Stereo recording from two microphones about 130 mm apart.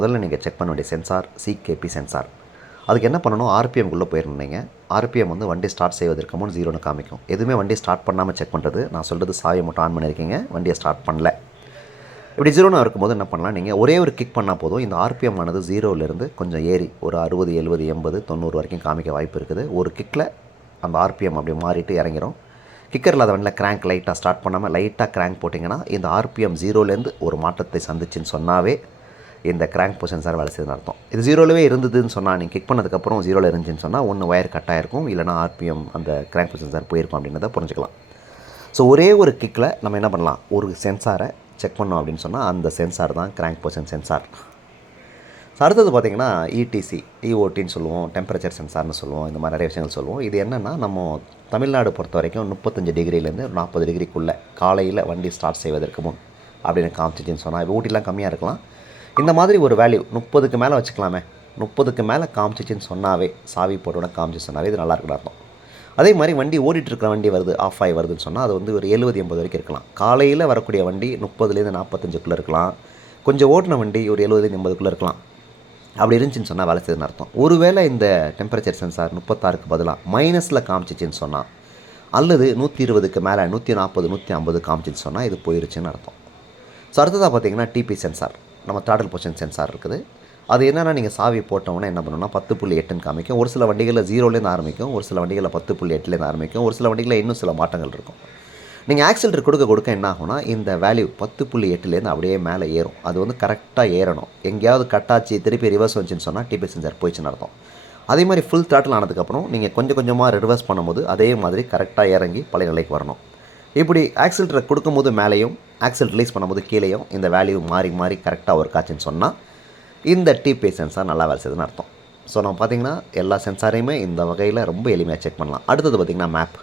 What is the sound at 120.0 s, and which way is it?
Speech, 5° right (ahead or behind).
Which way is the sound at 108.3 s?
15° right (ahead or behind).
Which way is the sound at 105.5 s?
15° right (ahead or behind).